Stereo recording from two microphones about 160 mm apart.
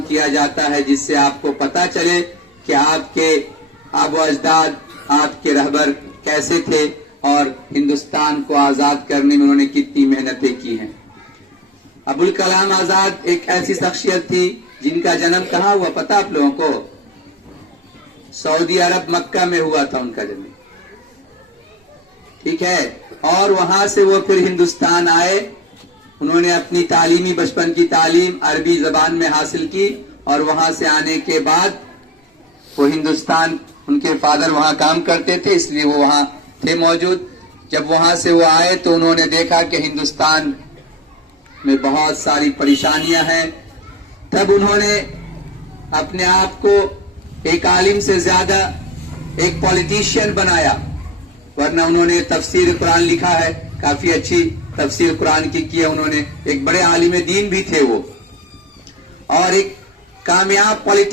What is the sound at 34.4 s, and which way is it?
A man's voice, 40° right (ahead or behind).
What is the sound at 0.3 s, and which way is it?
A man's voice, 35° left (ahead or behind).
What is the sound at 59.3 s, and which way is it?
Speech, 40° left (ahead or behind).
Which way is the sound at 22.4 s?
40° left (ahead or behind).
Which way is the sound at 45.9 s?
40° left (ahead or behind).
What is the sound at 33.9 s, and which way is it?
A man's voice, 25° right (ahead or behind).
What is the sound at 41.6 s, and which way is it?
Speech, 35° left (ahead or behind).